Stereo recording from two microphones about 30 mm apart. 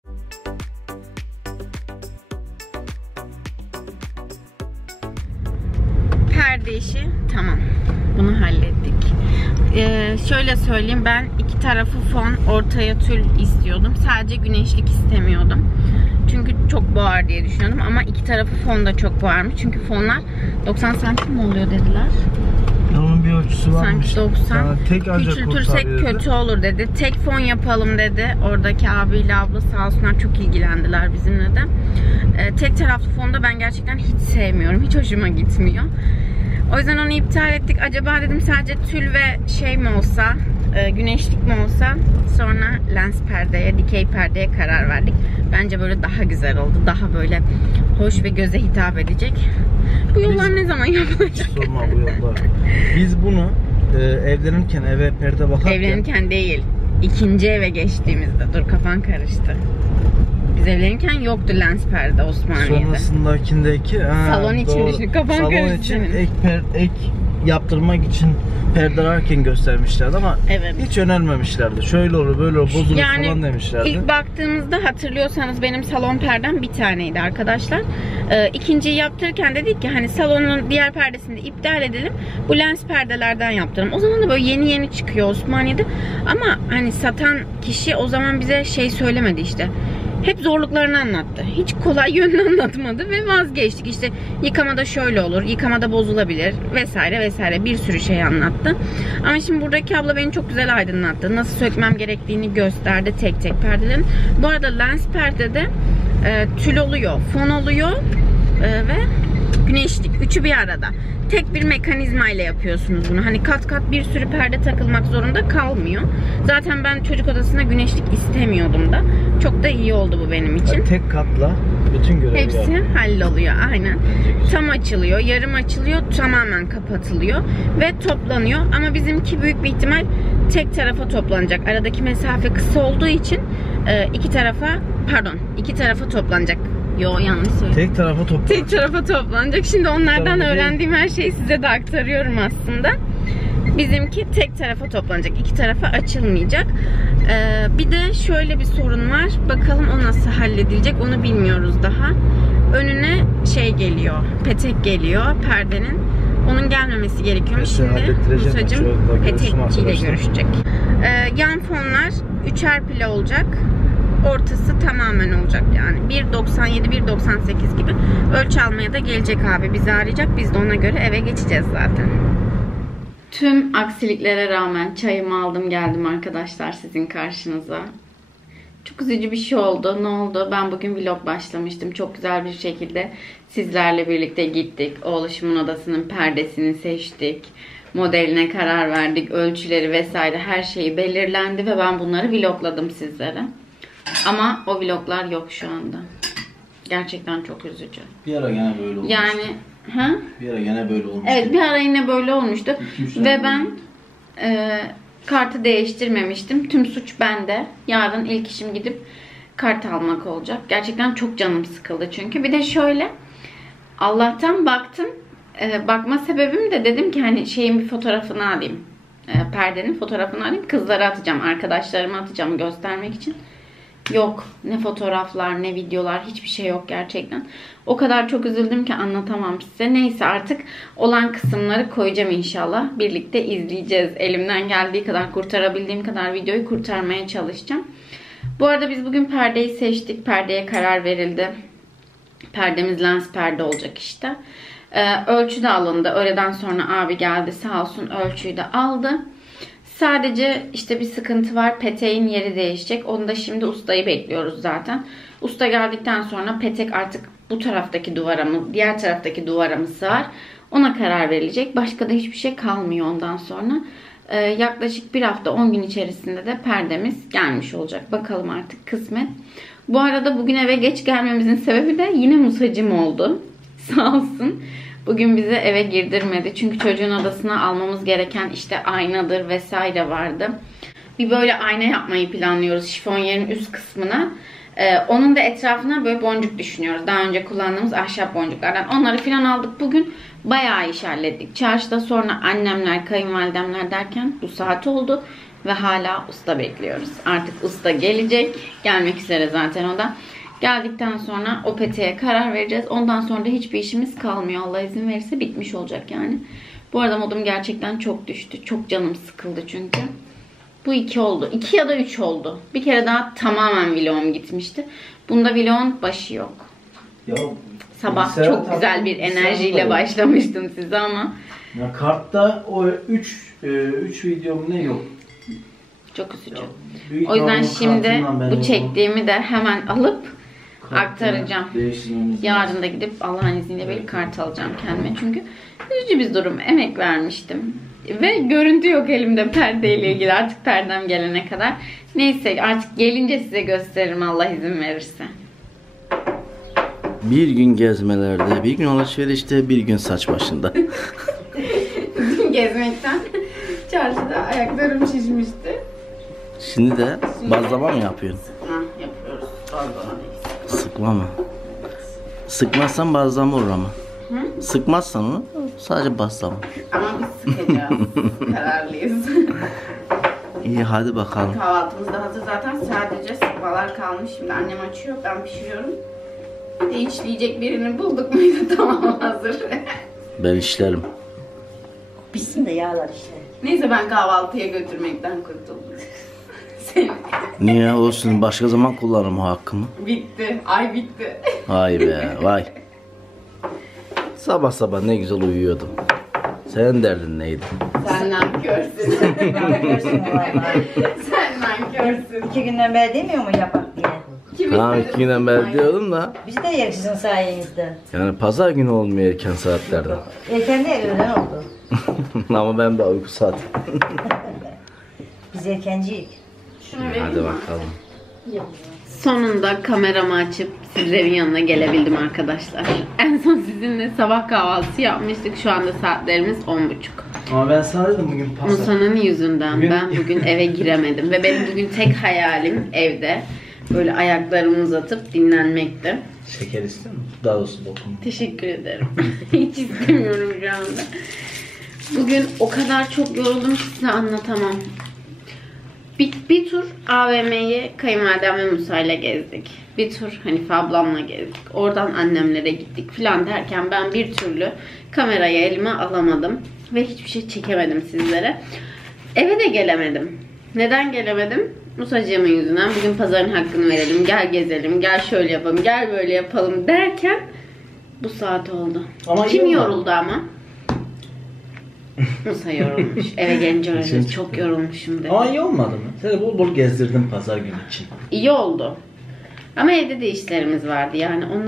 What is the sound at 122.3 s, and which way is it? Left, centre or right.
Speech, centre.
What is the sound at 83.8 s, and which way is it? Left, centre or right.
Speech, centre.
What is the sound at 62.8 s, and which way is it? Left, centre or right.
Speech, centre.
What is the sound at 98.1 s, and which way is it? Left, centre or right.
Speech, centre.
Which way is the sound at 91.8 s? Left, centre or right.
Centre.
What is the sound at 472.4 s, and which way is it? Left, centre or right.
A woman's voice, centre.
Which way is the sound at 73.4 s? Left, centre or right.
Centre.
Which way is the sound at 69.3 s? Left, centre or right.
Left.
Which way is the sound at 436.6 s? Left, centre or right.
Centre.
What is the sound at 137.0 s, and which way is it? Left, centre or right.
Speech, centre.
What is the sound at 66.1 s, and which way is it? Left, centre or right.
Speech, centre.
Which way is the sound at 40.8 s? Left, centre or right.
Centre.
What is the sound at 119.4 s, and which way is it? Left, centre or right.
Speech, centre.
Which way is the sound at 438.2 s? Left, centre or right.
Centre.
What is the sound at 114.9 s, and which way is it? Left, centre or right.
Speech, centre.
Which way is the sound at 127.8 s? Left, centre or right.
Centre.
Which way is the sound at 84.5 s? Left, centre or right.
Centre.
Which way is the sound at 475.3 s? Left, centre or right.
Left.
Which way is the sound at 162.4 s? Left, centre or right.
Centre.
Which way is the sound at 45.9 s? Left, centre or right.
Centre.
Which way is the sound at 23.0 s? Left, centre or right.
Left.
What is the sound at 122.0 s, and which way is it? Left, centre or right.
Speech, centre.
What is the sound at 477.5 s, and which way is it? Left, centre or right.
A woman's voice, centre.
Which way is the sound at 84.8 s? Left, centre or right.
Centre.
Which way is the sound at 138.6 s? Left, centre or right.
Centre.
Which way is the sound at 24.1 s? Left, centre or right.
Centre.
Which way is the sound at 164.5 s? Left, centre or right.
Centre.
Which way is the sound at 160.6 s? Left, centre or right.
Centre.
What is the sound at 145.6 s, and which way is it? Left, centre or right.
Speech, centre.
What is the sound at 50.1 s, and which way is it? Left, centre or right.
Speech, centre.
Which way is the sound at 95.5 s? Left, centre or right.
Centre.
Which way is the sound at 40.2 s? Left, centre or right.
Centre.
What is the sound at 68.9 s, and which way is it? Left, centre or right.
Speech, centre.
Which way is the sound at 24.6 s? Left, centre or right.
Left.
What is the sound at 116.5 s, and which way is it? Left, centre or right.
Speech, centre.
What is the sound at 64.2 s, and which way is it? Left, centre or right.
Speech, centre.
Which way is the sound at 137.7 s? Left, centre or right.
Left.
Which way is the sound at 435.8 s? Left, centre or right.
Centre.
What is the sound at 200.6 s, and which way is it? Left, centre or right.
A woman's voice, centre.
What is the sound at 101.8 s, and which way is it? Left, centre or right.
Speech, centre.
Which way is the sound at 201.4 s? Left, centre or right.
Centre.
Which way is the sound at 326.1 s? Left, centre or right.
Centre.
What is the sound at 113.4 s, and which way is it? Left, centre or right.
Speech, centre.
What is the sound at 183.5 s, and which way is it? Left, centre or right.
Speech, centre.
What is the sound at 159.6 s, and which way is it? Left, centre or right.
Speech, centre.